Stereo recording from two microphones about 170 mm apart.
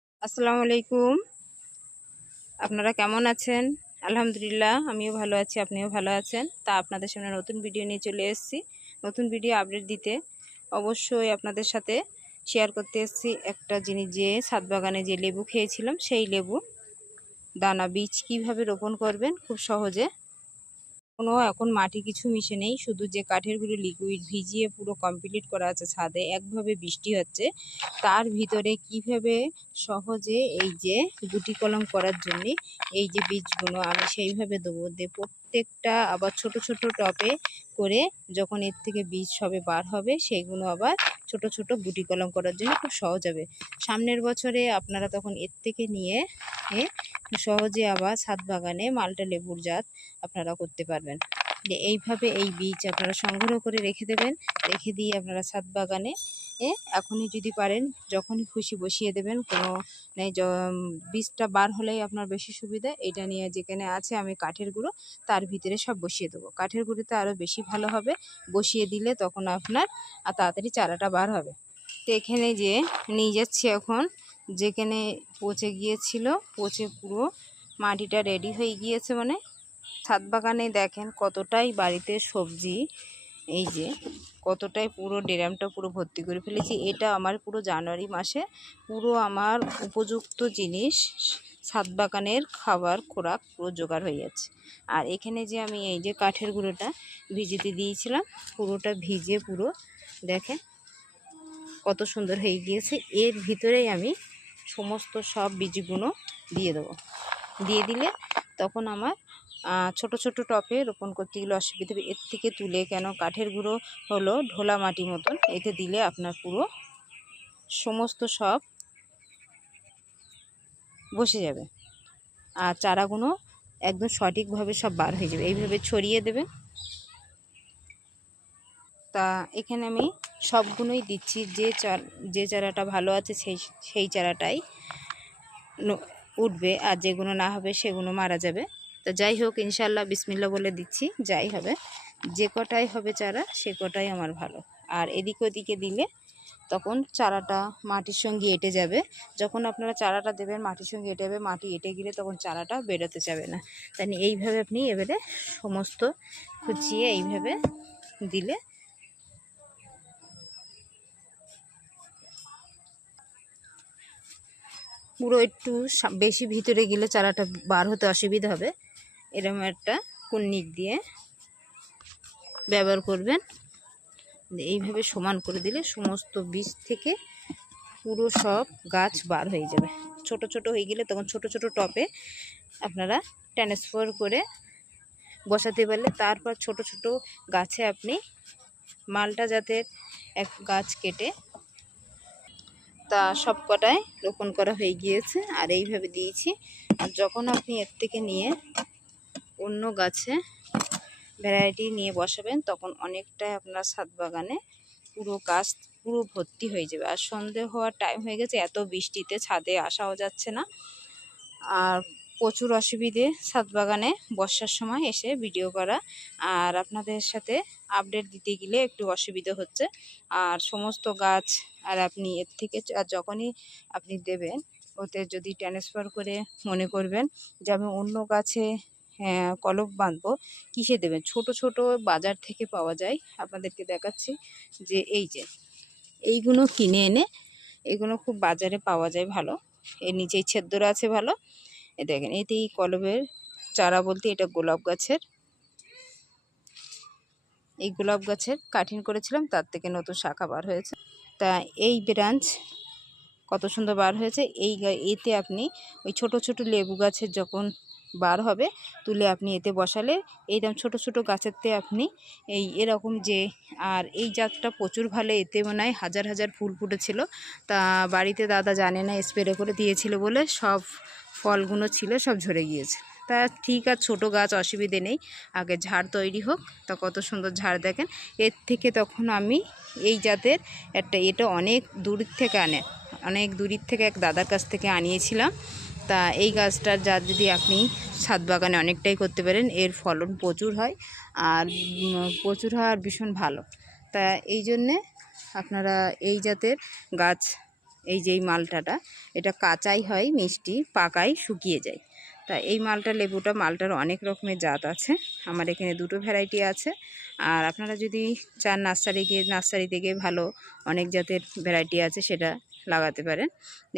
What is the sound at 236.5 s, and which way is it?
Speech, 30° right (ahead or behind).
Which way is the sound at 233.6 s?
5° left (ahead or behind).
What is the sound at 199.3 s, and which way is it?
Speech, 15° left (ahead or behind).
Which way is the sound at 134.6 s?
5° right (ahead or behind).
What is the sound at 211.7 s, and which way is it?
Speech, 15° right (ahead or behind).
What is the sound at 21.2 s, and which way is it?
Speech, 5° right (ahead or behind).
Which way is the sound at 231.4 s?
5° left (ahead or behind).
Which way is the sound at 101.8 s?
10° right (ahead or behind).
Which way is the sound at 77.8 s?
5° right (ahead or behind).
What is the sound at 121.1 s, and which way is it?
Speech, 5° right (ahead or behind).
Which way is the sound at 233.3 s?
10° right (ahead or behind).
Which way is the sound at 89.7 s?
10° right (ahead or behind).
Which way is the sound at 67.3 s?
5° right (ahead or behind).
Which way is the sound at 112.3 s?
5° right (ahead or behind).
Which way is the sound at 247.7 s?
Centre (ahead or behind).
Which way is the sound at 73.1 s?
Centre (ahead or behind).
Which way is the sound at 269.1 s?
5° right (ahead or behind).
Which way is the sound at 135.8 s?
5° right (ahead or behind).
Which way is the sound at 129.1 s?
Centre (ahead or behind).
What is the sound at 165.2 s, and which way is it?
Speech, 15° right (ahead or behind).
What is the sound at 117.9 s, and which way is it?
Speech, 5° right (ahead or behind).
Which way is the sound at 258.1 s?
15° right (ahead or behind).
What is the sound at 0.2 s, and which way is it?
Speech, centre (ahead or behind).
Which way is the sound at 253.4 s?
10° right (ahead or behind).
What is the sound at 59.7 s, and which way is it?
Speech, 5° right (ahead or behind).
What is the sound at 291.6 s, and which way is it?
A man's voice, 10° right (ahead or behind).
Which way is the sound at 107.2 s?
25° right (ahead or behind).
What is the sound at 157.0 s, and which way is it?
Speech, 5° right (ahead or behind).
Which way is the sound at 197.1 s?
10° right (ahead or behind).